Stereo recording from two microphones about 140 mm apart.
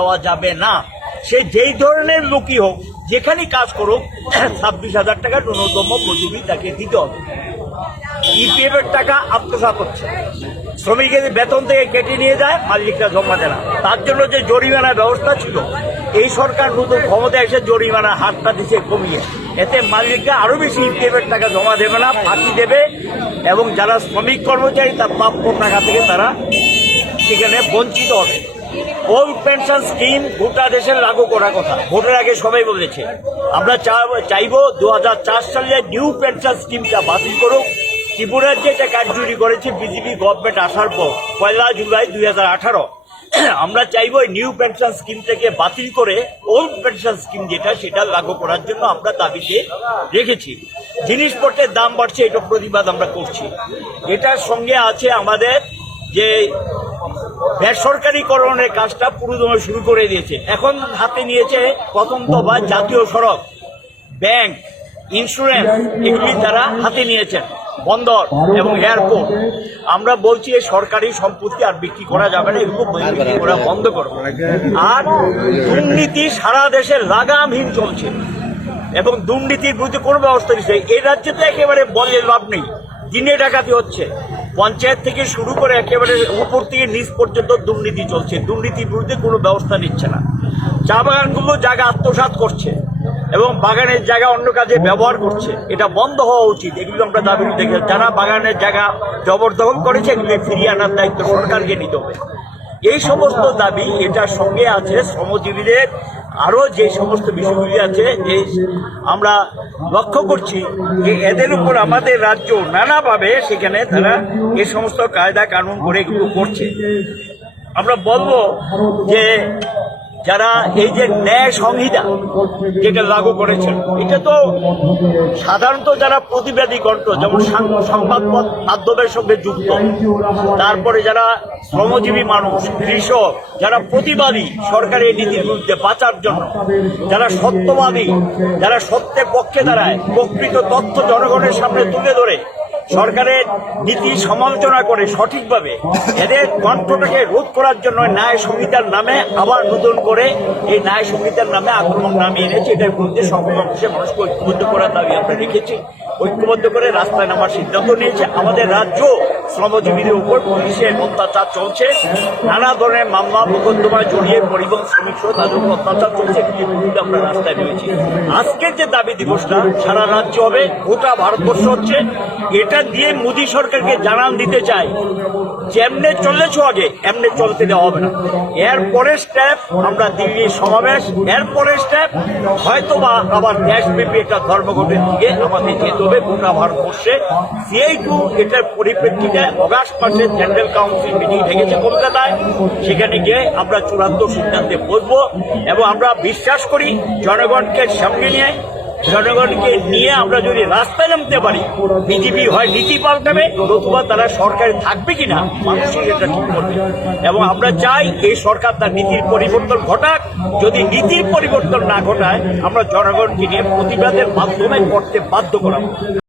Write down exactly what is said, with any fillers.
পাওয়া যাবে না। সে যেই ধরনের লোকই হোক, যেখানেই কাজ করুক, ছাব্বিশ হাজার টাকা ন্যূনতম মজুরি তাকে দিতে হবে। ইপিএফ এর টাকা আত্মসাৎ হচ্ছে, শ্রমিকের বেতন থেকে কেটে নিয়ে যায়, মালিকরা জমা দেয় না। তার জন্য যে জরিমানার ব্যবস্থা ছিল, এই সরকার নতুন ক্ষমতায় এসে জরিমানার হারটা দিচ্ছে কমিয়ে। এতে মালিকরা আরো বেশি ইপিএফ এর টাকা জমা দেবে না, ফাঁকি দেবে, এবং যারা শ্রমিক কর্মচারী তার প্রাপ্য টাকা থেকে তারা সেখানে বঞ্চিত হবে। ওল্ড পেনশন স্কিম গোটা দেশের লাগু করার কথা ভোটের আগে সবাই বলেছে। আমরা চাইব দু হাজার চার সালে নিউ পেনশন স্কিমটা বাতিল করুক। ত্রিপুরার যেটা কার্যকরী করেছে বিজেপি গভর্নমেন্ট আসার পর পয়লা জুলাই দুই হাজার আঠারো আমরা চাইব নিউ পেনশন স্কিম থেকে বাতিল করে ওল্ড পেনশন স্কিম যেটা সেটা লাগু করার জন্য আমরা দাবিতে রেখেছি। জিনিসপত্রের দাম বাড়ছে, এটা প্রতিবাদ আমরা করছি। এটার সঙ্গে আছে আমাদের যে বেসরকারীকরণের কাজটা পুরোদমে শুরু করে দিয়েছে। এখন হাতে নিয়েছে প্রথম দফা জাতীয় সড়ক, ব্যাংক, ইন্স্যুরেন্স, এগুলি তারা হাতে নিয়েছেন, বন্দর এবং এয়ারপোর্ট। আমরা বলছি এই সরকারি সম্পত্তি আর বিক্রি করা যাবে না, এগুলো বিক্রি করা বন্ধ করবো। আর দুর্নীতি সারা দেশে লাগামহীন চলছে এবং দুর্নীতির বিরুদ্ধে কোনো ব্যবস্থা নিচ্ছে। এই রাজ্যে তো একেবারে বলে লাভ নেই, দিনে ডাকাতি হচ্ছে, পঞ্চায়েত থেকে শুরু করে একেবারে উপর থেকে নিচ পর্যন্ত দুর্নীতি চলছে। দুর্নীতির বিরুদ্ধে কোনো ব্যবস্থা নিচ্ছে না। চা বাগানগুলো জায়গা আত্মসাৎ করছে এবং বাগানের জায়গা অন্য কাজে ব্যবহার করছে, এটা বন্ধ হওয়া উচিত। এগুলো আমরা দাবি দেখে যারা বাগানের জায়গা জবরদখল করেছে এগুলি ফিরিয়ে আনার দায়িত্ব সরকারকে নিতে হবে। এই সমস্ত দাবি, এটার সঙ্গে আছে শ্রমজীবীদের আরো যে সমস্ত বিষয়গুলি আছে, যে আমরা লক্ষ্য করছি যে এদের উপর আমাদের রাজ্য নানাভাবে সেখানে তারা এই সমস্ত কায়দা কানুন করে এগুলো করছে। আমরা বলবো যে যারা এই যে ন্যায় সংহিতা যেটা লাগু করেছেন, এটা তো সাধারণত যারা প্রতিবাদী কণ্ঠ, যেমন সংবাদ মাধ্যমের সঙ্গে যুক্ত, তারপরে যারা শ্রমজীবী মানুষ, কৃষক, যারা প্রতিবাদী সরকারি নীতির বিরুদ্ধে বাঁচার জন্য, যারা সত্যবাদী, যারা সত্যের পক্ষে দাঁড়ায়, প্রকৃত তথ্য জনগণের সামনে তুলে ধরে সরকারের নীতি সমালোচনা করে সঠিকভাবে, এদের কণ্ঠটাকে রোধ করার জন্য ন্যায় সংহিতার নামে আবার নতুন করে এই ন্যায় সংহিতার নামে আক্রমণ নামিয়ে এনেছে। এটার বিরুদ্ধে সংগ্রাম মানুষকে ঐক্যবদ্ধ করার দাবি আমরা রেখেছি। ঐক্যবদ্ধ করে রাস্তায় নামার সিদ্ধান্ত নিয়েছে। আমাদের রাজ্য শ্রমজীবীদের উপর পুলিশের অত্যাচার চলছে, নানা ধরনের মামলা মোকদ্দমায় জড়িয়ে পরিবহন শ্রমিক সহ তাদের উপর অত্যাচার চলছে, এগুলির বিরুদ্ধে আমরা রাস্তায় নেমেছি। আজকের যে দাবি দিবসটা সারা রাজ্য হবে, গোটা ভারতবর্ষ হচ্ছে, এটা দিয়ে মোদী সরকারকে জানান দিতে চাই যেমনে চলেছ আগে এমনি চলতে দেওয়া হবে না। এরপরের স্টেপ আমরা দিল্লির সমাবেশ, এরপরের স্টেপ হয়তো বা আবার দেশব্যাপী একটা ধর্মঘটের দিকে আমাদের যেতে হবে গোটা ভারতবর্ষে। সিআই টু এটার পরিপ্রেক্ষিতে অগাস্ট মাসে জেনারেল কাউন্সিল মিটিং ডেকেছে কলকাতায়, সেখানে গিয়ে আমরা চূড়ান্ত সিদ্ধান্তে বসবো এবং আমরা বিশ্বাস করি জনগণকে সামনে নিয়ে জনগণকে নিয়ে আমরা যদি রাস্তায় নামতে পারি, বিজেপি হয় নীতি পাল্টাবে, নতুবা তারা সরকারে থাকবে কিনা মানুষের এটা ঠিক করবে। এবং আমরা চাই এই সরকার তার নীতির পরিবর্তন ঘটাক। যদি নীতির পরিবর্তন না ঘটায় আমরা জনগণকে নিয়ে প্রতিবাদের মাধ্যমে করতে বাধ্য করাবো।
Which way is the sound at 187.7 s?
15° right (ahead or behind).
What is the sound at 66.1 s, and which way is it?
A man's voice, centre (ahead or behind).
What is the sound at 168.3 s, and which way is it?
Speech, 15° right (ahead or behind).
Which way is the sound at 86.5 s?
Centre (ahead or behind).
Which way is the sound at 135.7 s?
20° right (ahead or behind).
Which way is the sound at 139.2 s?
20° right (ahead or behind).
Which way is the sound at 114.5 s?
10° right (ahead or behind).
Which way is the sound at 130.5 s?
Centre (ahead or behind).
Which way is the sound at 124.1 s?
Centre (ahead or behind).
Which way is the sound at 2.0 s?
40° right (ahead or behind).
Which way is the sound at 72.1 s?
5° right (ahead or behind).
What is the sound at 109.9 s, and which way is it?
A man's voice, 5° right (ahead or behind).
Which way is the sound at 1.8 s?
30° right (ahead or behind).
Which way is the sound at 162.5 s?
15° right (ahead or behind).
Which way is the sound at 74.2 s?
15° left (ahead or behind).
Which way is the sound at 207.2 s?
10° right (ahead or behind).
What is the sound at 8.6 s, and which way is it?
A man's voice, 20° right (ahead or behind).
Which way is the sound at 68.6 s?
5° right (ahead or behind).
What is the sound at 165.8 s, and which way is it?
Speech, 15° right (ahead or behind).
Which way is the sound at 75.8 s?
5° right (ahead or behind).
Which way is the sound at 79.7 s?
10° right (ahead or behind).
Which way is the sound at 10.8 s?
25° right (ahead or behind).